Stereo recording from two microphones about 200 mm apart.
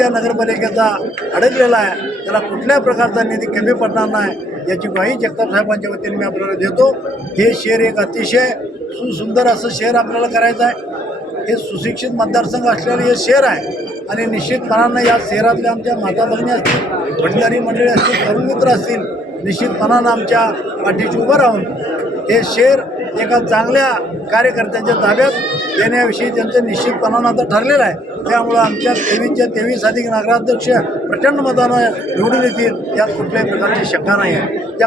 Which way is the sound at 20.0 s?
Centre (ahead or behind).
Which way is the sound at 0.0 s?
Centre (ahead or behind).